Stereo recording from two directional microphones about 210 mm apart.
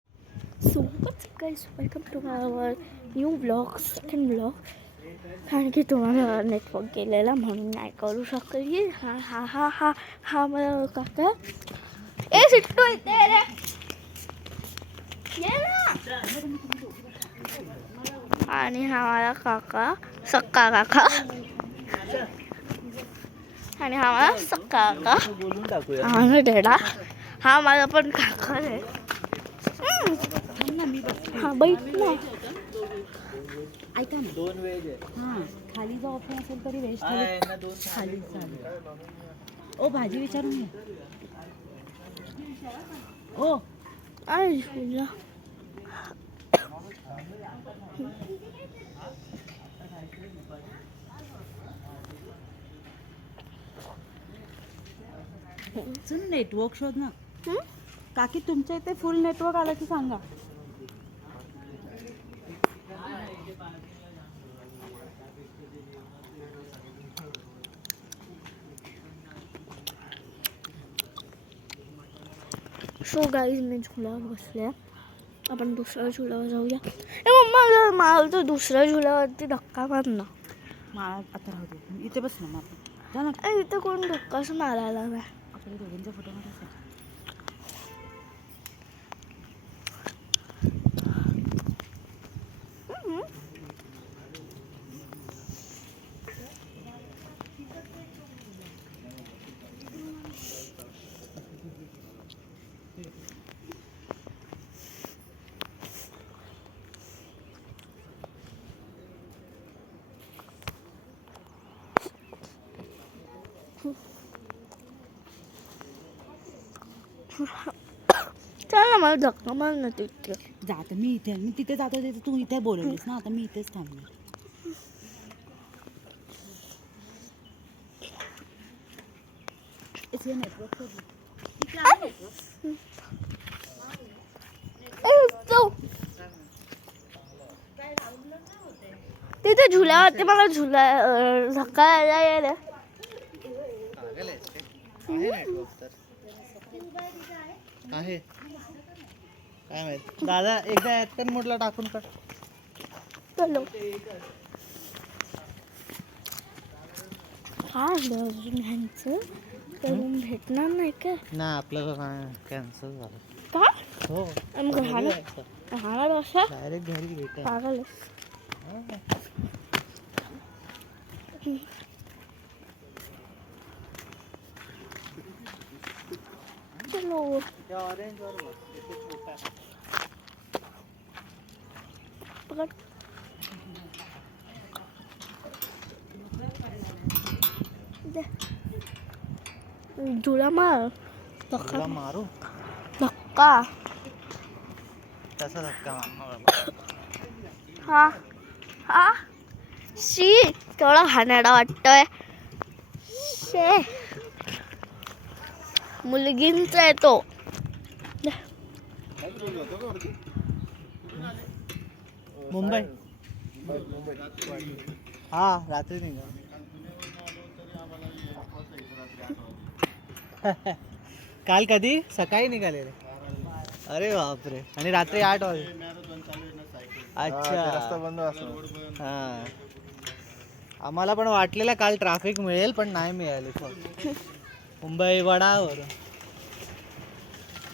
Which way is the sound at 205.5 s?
15° right (ahead or behind).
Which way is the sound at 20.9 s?
20° right (ahead or behind).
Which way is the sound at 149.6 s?
40° right (ahead or behind).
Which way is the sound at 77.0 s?
45° right (ahead or behind).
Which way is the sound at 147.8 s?
50° right (ahead or behind).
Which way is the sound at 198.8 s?
20° right (ahead or behind).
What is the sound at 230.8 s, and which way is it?
Speech, 15° left (ahead or behind).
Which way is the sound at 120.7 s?
40° right (ahead or behind).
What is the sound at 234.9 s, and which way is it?
Speech, 25° left (ahead or behind).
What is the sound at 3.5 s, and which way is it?
Speech, 20° right (ahead or behind).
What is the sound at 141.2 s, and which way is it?
Speech, 25° right (ahead or behind).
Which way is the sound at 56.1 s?
55° left (ahead or behind).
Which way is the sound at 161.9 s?
20° left (ahead or behind).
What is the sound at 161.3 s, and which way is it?
Speech, 20° left (ahead or behind).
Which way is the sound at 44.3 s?
15° right (ahead or behind).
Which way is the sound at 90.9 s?
25° right (ahead or behind).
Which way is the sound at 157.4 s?
25° right (ahead or behind).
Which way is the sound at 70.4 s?
40° right (ahead or behind).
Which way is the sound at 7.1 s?
35° right (ahead or behind).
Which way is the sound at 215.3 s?
15° left (ahead or behind).